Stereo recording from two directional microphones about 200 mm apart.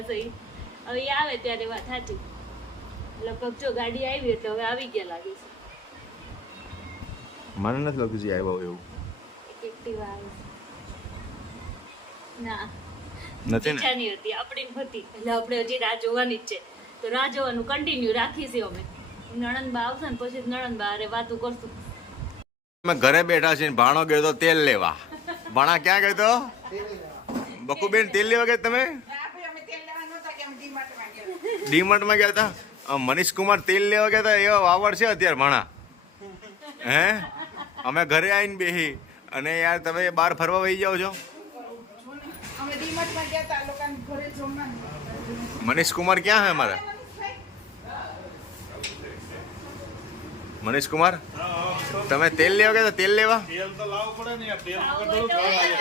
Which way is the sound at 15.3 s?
Centre (ahead or behind).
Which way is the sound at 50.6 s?
5° left (ahead or behind).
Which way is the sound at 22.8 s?
5° right (ahead or behind).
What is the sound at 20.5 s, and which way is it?
Speech, centre (ahead or behind).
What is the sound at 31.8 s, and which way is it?
A man's voice, 40° left (ahead or behind).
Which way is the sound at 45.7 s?
Centre (ahead or behind).